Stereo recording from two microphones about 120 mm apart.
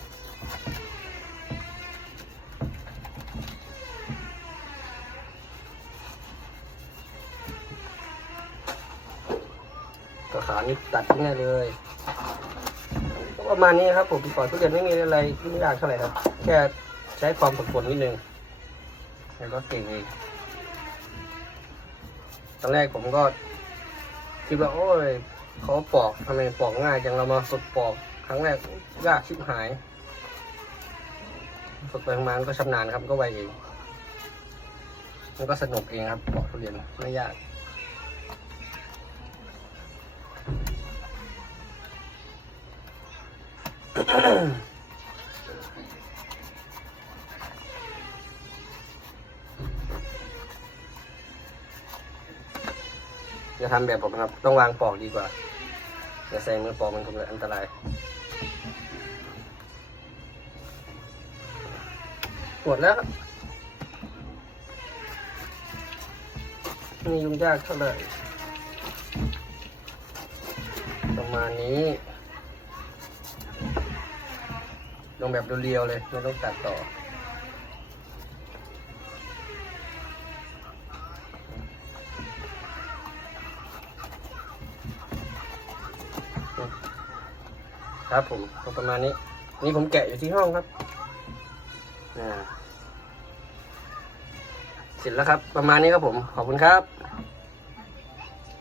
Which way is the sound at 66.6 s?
20° right (ahead or behind).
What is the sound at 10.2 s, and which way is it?
Speech, 20° right (ahead or behind).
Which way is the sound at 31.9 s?
20° right (ahead or behind).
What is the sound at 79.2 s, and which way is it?
Vehicle, 20° right (ahead or behind).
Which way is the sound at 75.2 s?
20° right (ahead or behind).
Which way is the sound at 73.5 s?
20° right (ahead or behind).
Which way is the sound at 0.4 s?
20° right (ahead or behind).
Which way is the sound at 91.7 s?
20° right (ahead or behind).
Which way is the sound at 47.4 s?
20° right (ahead or behind).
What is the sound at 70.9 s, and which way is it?
Music, 20° right (ahead or behind).